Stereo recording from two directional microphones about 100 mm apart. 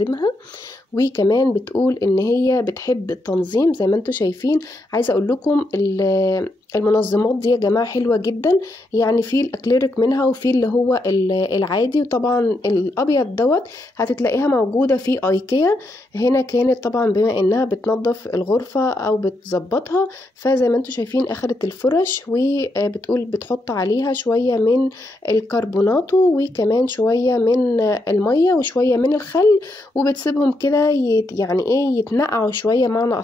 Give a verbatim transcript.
وكمان بتقول ان هي بتحب التنظيم زي ما انتم شايفين. عايزه اقول لكم المنظمات دي يا جماعه حلوه جدا، يعني في الاكليريك منها وفي اللي هو العادي، وطبعا الابيض دوت هتتلاقيها موجوده في ايكيا. هنا كانت طبعا بما انها بتنظف الغرفه او بتظبطها، فزي ما انتم شايفين اخدت الفرش وبتقول بتحط عليها شويه من الكربوناتو وكمان شويه من الميه وشويه من الخل، وبتسيبهم كده يعني ايه يتنقعوا شويه معنى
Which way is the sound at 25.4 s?
20° left (ahead or behind).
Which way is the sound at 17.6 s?
25° left (ahead or behind).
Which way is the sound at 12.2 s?
30° left (ahead or behind).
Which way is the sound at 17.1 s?
40° left (ahead or behind).